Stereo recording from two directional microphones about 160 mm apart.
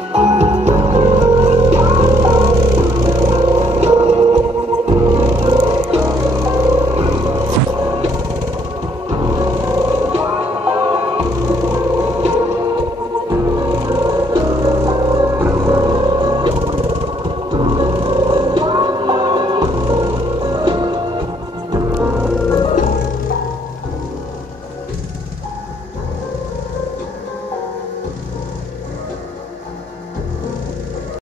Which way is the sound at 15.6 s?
25° right (ahead or behind).